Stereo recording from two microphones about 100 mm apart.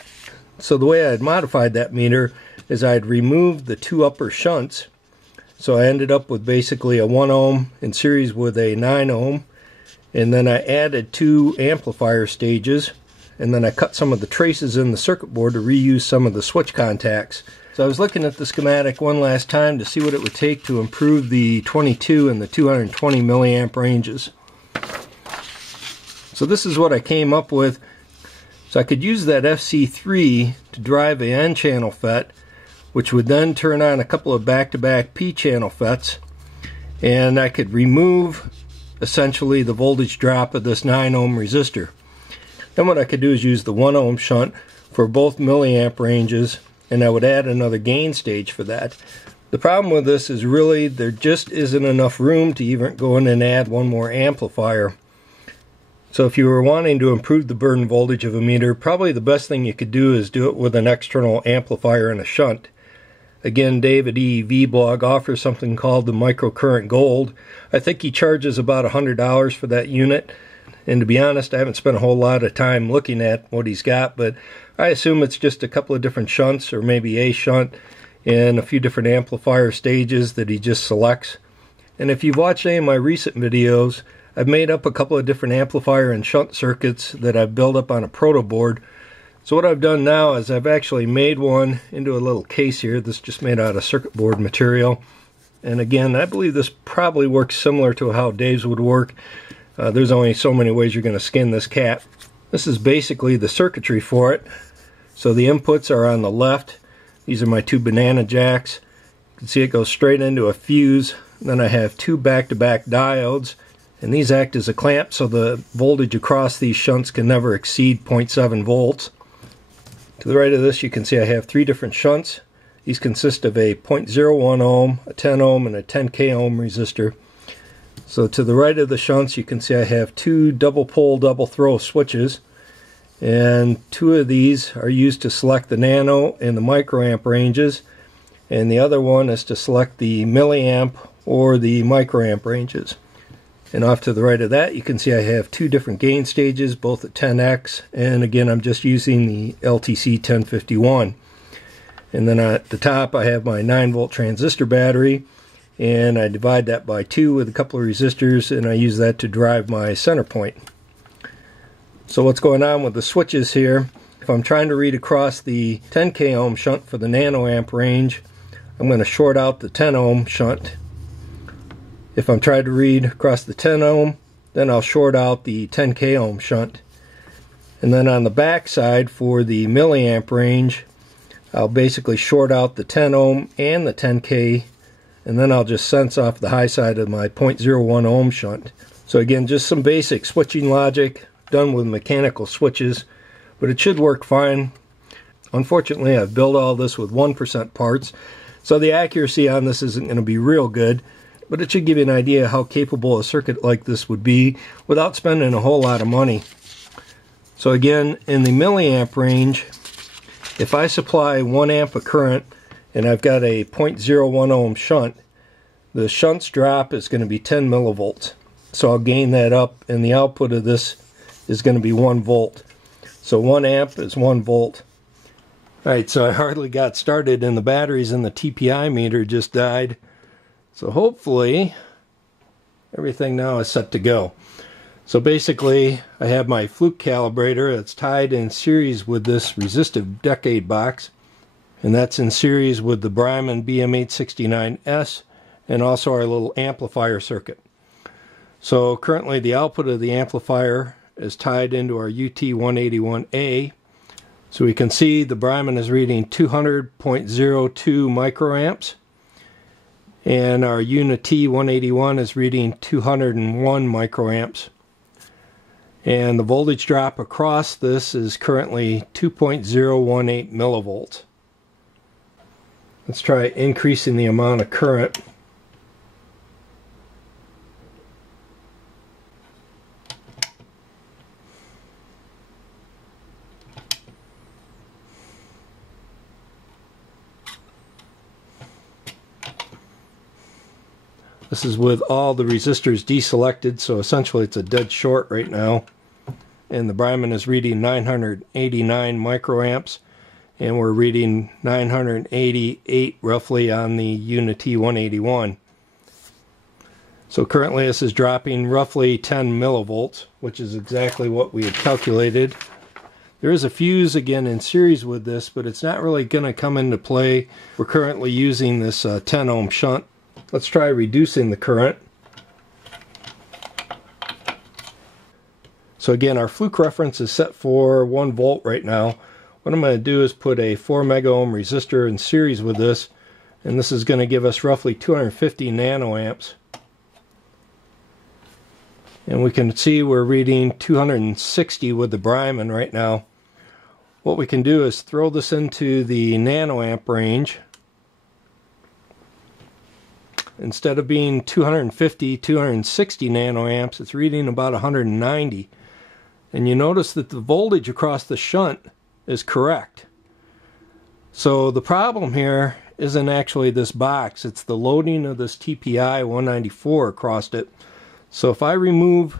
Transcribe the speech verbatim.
So the way I had modified that meter is I had removed the two upper shunts. So I ended up with basically a one ohm in series with a nine ohm. And then I added two amplifier stages. And then I cut some of the traces in the circuit board to reuse some of the switch contacts. So I was looking at the schematic one last time to see what it would take to improve the twenty-two and the two hundred twenty milliamp ranges. So this is what I came up with. So I could use that F C three to drive a N-channel F E T, which would then turn on a couple of back-to-back P-channel F E Ts. And I could remove essentially the voltage drop of this nine ohm resistor. Then what I could do is use the one ohm shunt for both milliamp ranges, and I would add another gain stage for that. The problem with this is really there just isn't enough room to even go in and add one more amplifier. So if you were wanting to improve the burn voltage of a meter, probably the best thing you could do is do it with an external amplifier and a shunt. Again, Dave at E E V Blog offers something called the Microcurrent Gold. I think he charges about one hundred dollars for that unit. And to be honest, I haven't spent a whole lot of time looking at what he's got, but I assume it's just a couple of different shunts, or maybe a shunt, and a few different amplifier stages that he just selects. And if you've watched any of my recent videos, I've made up a couple of different amplifier and shunt circuits that I've built up on a proto board. So what I've done now is I've actually made one into a little case here. This is just made out of circuit board material. And again, I believe this probably works similar to how Dave's would work. Uh, there's only so many ways you're going to skin this cat. This is basically the circuitry for it. So the inputs are on the left. These are my two banana jacks. You can see it goes straight into a fuse. Then I have two back-to-back diodes, and these act as a clamp so the voltage across these shunts can never exceed zero point seven volts. To the right of this, you can see I have three different shunts. These consist of a zero point zero one ohm, a ten ohm, and a ten K ohm resistor. So to the right of the shunts, you can see I have two double pole, double throw switches, and two of these are used to select the nano and the microamp ranges, and the other one is to select the milliamp or the microamp ranges. And off to the right of that, you can see I have two different gain stages, both at ten X, and again I'm just using the L T C ten fifty-one. And then at the top I have my nine volt transistor battery, and I divide that by two with a couple of resistors, and I use that to drive my center point. So what's going on with the switches here, if I'm trying to read across the ten K ohm shunt for the nanoamp range, I'm going to short out the ten ohm shunt. If I'm trying to read across the ten ohm, then I'll short out the ten K ohm shunt. And then on the back side for the milliamp range, I'll basically short out the ten ohm and the ten K And then I'll just sense off the high side of my zero point zero one ohm shunt. So again, just some basic switching logic done with mechanical switches, but it should work fine. Unfortunately, I've built all this with one percent parts, so the accuracy on this isn't going to be real good, but it should give you an idea how capable a circuit like this would be without spending a whole lot of money. So again, in the milliamp range, if I supply one amp of current and I've got a zero point zero one ohm shunt, the shunt's drop is going to be ten millivolts. So I'll gain that up, and the output of this is going to be one volt. So one amp is one volt. Alright, so I hardly got started and the batteries in the T P I meter just died. So hopefully everything now is set to go. So basically I have my Fluke calibrator that's tied in series with this resistive decade box, and that's in series with the Brymen B M eight sixty-nine S and also our little amplifier circuit. So currently the output of the amplifier is tied into our U T one eighty-one A. So we can see the Brymen is reading two hundred point zero two microamps, and our Unity one eighty-one is reading two hundred one microamps. And the voltage drop across this is currently two point zero one eight millivolts. Let's try increasing the amount of current. This is with all the resistors deselected, so essentially it's a dead short right now. And the Brymen is reading nine hundred eighty-nine microamps, and we're reading nine hundred eighty-eight roughly on the Unity one eighty-one. So currently this is dropping roughly ten millivolts, which is exactly what we had calculated. There is a fuse again in series with this, but it's not really going to come into play. We're currently using this uh, ten ohm shunt. Let's try reducing the current. So again, our Fluke reference is set for one volt right now. What I'm going to do is put a four mega ohm resistor in series with this, and this is going to give us roughly two hundred fifty nanoamps. And we can see we're reading two hundred sixty with the Brymen right now. What we can do is throw this into the nanoamp range. Instead of being two hundred fifty, two hundred sixty nanoamps, it's reading about one hundred ninety. And you notice that the voltage across the shunt is correct. So the problem here isn't actually this box, it's the loading of this T P I one ninety-four across it. So if I remove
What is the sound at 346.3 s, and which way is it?
Speech, 35° left (ahead or behind).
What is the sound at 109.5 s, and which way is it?
Speech, 10° left (ahead or behind).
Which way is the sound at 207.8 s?
25° left (ahead or behind).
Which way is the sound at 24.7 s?
10° right (ahead or behind).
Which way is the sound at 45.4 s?
40° left (ahead or behind).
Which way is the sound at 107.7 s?
10° left (ahead or behind).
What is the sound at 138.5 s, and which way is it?
Speech, 35° left (ahead or behind).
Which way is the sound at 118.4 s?
20° left (ahead or behind).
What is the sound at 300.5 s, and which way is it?
Speech, 35° left (ahead or behind).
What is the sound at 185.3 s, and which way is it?
Speech, 30° left (ahead or behind).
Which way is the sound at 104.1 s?
20° left (ahead or behind).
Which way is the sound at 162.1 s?
30° left (ahead or behind).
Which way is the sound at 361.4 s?
35° left (ahead or behind).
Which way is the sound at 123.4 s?
30° left (ahead or behind).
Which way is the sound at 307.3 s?
35° left (ahead or behind).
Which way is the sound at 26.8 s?
35° left (ahead or behind).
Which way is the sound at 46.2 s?
35° left (ahead or behind).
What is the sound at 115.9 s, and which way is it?
Speech, 25° left (ahead or behind).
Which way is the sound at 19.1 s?
20° left (ahead or behind).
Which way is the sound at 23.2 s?
40° left (ahead or behind).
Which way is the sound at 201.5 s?
20° left (ahead or behind).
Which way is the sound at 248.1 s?
30° left (ahead or behind).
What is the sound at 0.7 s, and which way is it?
Speech, 30° left (ahead or behind).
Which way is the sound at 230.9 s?
25° left (ahead or behind).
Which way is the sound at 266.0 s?
35° left (ahead or behind).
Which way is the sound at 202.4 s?
40° left (ahead or behind).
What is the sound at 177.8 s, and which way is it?
Speech, 35° left (ahead or behind).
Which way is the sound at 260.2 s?
35° left (ahead or behind).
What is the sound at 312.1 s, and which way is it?
Speech, 45° left (ahead or behind).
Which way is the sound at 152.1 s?
25° left (ahead or behind).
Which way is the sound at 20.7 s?
35° left (ahead or behind).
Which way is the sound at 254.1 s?
30° left (ahead or behind).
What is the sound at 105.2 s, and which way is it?
Speech, 30° left (ahead or behind).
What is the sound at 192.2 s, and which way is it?
Speech, 10° left (ahead or behind).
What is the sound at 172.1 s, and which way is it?
Speech, 30° left (ahead or behind).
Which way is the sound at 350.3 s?
30° left (ahead or behind).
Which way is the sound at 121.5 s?
30° left (ahead or behind).